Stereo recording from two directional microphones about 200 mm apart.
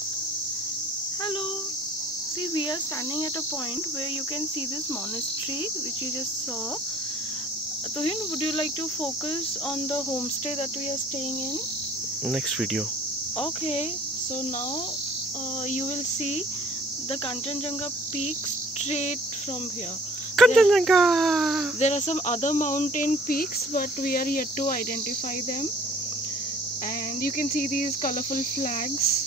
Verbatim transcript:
Hello. See, we are standing at a point where you can see this monastery which you just saw. Tuhin, would you like to focus on the homestay that we are staying in? Next video. Okay. So now uh, you will see the Kanchenjunga peak straight from here. Kanchenjunga! There, there are some other mountain peaks, but we are yet to identify them. And you can see these colorful flags.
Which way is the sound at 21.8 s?
35° left (ahead or behind).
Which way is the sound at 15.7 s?
35° left (ahead or behind).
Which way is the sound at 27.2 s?
45° left (ahead or behind).